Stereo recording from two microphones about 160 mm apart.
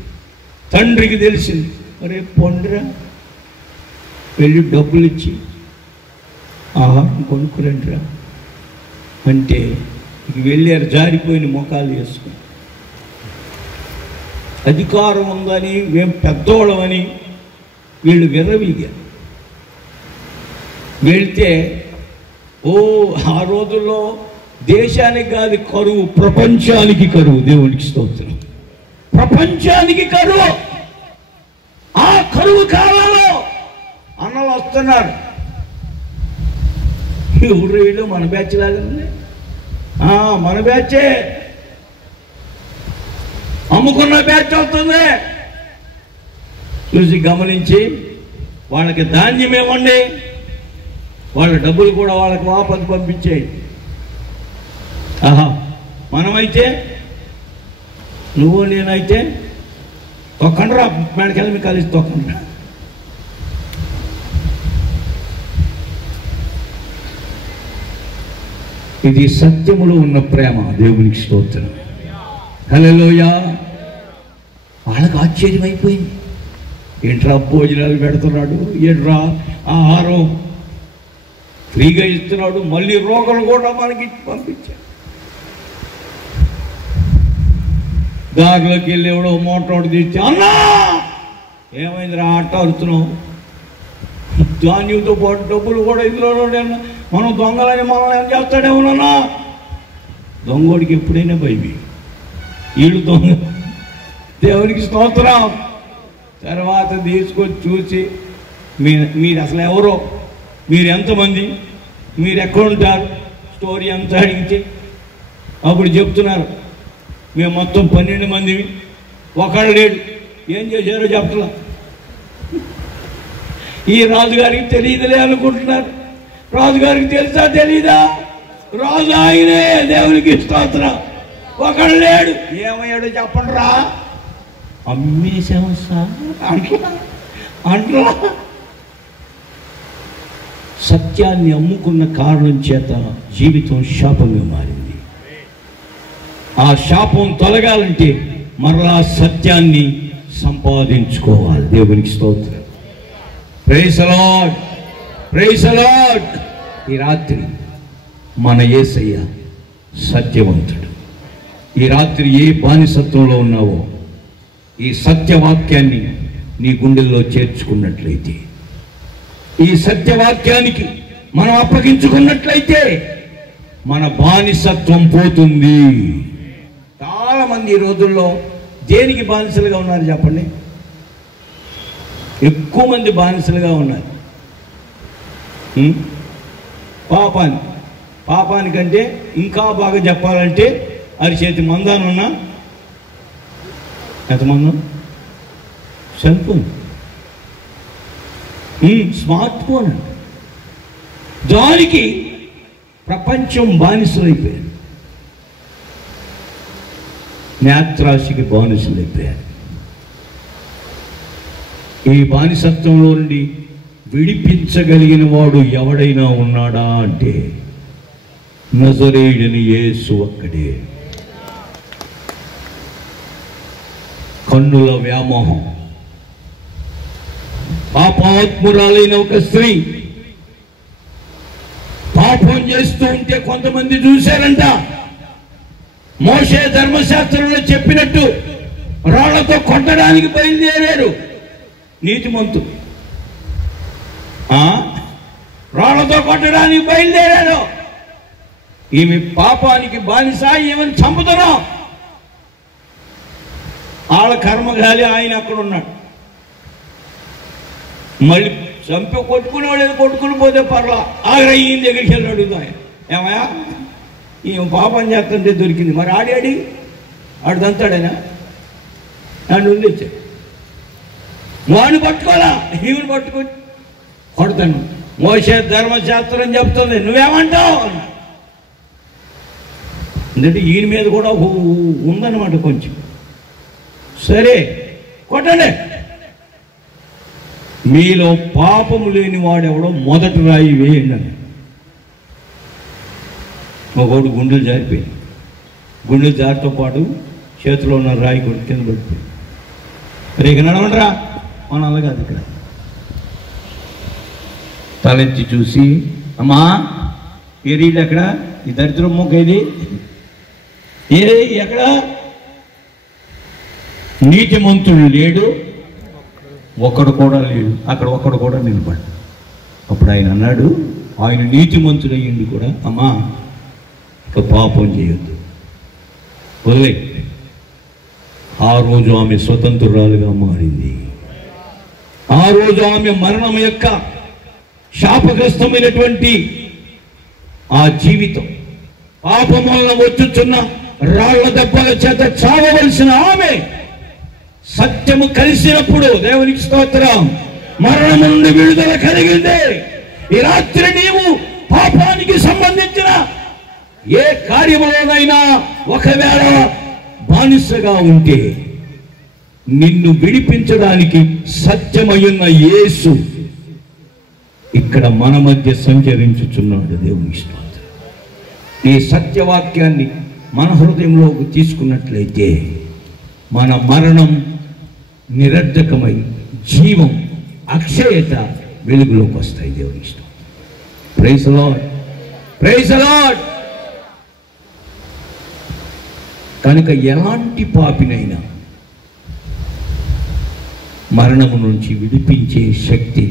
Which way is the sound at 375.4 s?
70° right (ahead or behind).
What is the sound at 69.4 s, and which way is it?
A man's voice, 70° right (ahead or behind).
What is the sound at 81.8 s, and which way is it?
A man's voice, 60° right (ahead or behind).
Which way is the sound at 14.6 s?
50° right (ahead or behind).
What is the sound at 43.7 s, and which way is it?
A man's voice, 70° right (ahead or behind).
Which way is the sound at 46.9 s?
70° right (ahead or behind).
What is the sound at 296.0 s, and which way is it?
A man's voice, 55° right (ahead or behind).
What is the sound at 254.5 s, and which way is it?
A man's voice, 60° right (ahead or behind).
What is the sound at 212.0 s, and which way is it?
A man's voice, 70° right (ahead or behind).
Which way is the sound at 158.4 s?
65° right (ahead or behind).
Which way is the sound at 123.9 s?
50° right (ahead or behind).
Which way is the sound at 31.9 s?
65° right (ahead or behind).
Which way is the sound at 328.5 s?
65° right (ahead or behind).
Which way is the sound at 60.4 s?
70° right (ahead or behind).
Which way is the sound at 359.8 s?
65° right (ahead or behind).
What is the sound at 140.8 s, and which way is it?
A man's voice, 55° right (ahead or behind).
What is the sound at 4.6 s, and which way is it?
A man's voice, 50° right (ahead or behind).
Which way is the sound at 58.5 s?
75° right (ahead or behind).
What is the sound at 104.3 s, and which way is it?
A man's voice, 55° right (ahead or behind).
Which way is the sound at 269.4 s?
65° right (ahead or behind).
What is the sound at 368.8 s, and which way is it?
A man's voice, 65° right (ahead or behind).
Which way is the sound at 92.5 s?
50° right (ahead or behind).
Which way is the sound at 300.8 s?
40° right (ahead or behind).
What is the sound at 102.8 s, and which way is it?
A man's voice, 50° right (ahead or behind).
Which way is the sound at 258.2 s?
55° right (ahead or behind).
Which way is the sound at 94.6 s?
55° right (ahead or behind).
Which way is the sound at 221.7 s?
25° left (ahead or behind).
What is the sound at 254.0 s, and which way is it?
A man's voice, 55° right (ahead or behind).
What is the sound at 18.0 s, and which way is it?
A man's voice, 50° right (ahead or behind).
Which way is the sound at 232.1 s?
65° right (ahead or behind).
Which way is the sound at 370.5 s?
65° right (ahead or behind).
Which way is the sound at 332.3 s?
60° right (ahead or behind).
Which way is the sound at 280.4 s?
60° right (ahead or behind).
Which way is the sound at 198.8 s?
55° right (ahead or behind).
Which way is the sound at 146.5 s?
55° right (ahead or behind).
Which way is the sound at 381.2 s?
70° right (ahead or behind).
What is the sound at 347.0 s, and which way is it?
A man's voice, 70° right (ahead or behind).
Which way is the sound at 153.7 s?
65° right (ahead or behind).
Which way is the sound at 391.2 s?
70° right (ahead or behind).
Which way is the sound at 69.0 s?
70° right (ahead or behind).